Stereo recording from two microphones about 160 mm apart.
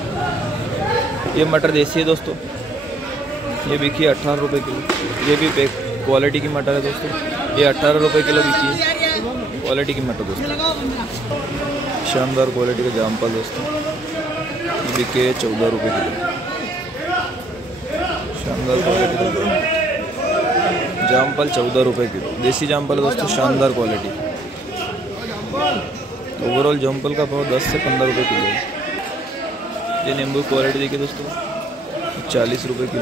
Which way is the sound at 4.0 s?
5° right (ahead or behind).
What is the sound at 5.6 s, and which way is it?
A man's voice, 5° right (ahead or behind).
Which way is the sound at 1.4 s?
5° right (ahead or behind).